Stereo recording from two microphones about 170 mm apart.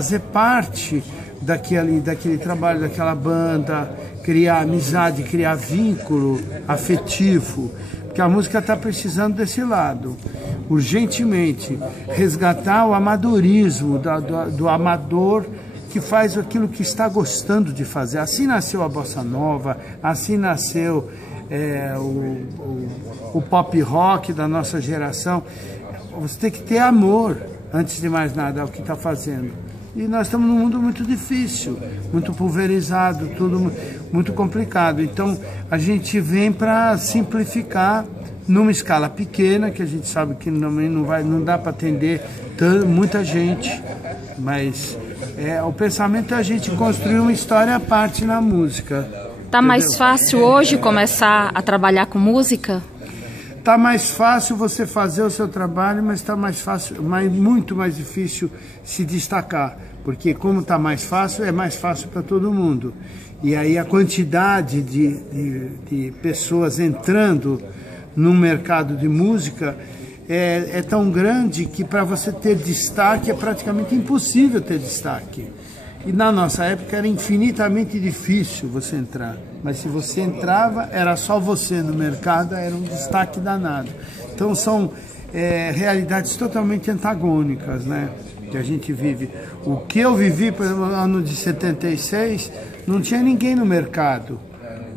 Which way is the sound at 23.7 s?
Centre (ahead or behind).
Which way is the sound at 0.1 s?
Centre (ahead or behind).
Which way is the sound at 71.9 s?
5° right (ahead or behind).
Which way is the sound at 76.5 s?
15° right (ahead or behind).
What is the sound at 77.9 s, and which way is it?
Speech, 50° left (ahead or behind).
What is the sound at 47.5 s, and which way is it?
Speech, 5° left (ahead or behind).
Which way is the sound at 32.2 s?
5° right (ahead or behind).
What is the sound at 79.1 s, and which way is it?
A man's voice, 20° right (ahead or behind).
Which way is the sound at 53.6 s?
5° right (ahead or behind).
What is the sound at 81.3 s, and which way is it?
A man's voice, 5° right (ahead or behind).